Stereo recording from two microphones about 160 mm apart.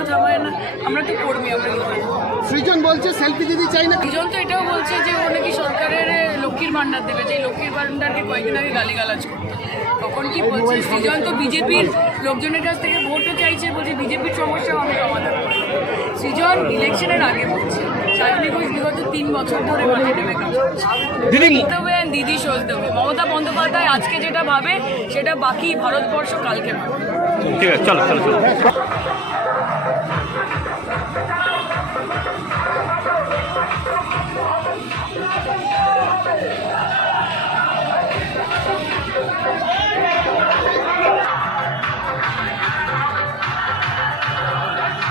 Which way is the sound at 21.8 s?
5° left (ahead or behind).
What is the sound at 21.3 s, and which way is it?
Speech, 30° left (ahead or behind).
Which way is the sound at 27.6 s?
10° left (ahead or behind).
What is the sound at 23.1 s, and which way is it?
Speech, 5° left (ahead or behind).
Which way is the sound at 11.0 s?
Centre (ahead or behind).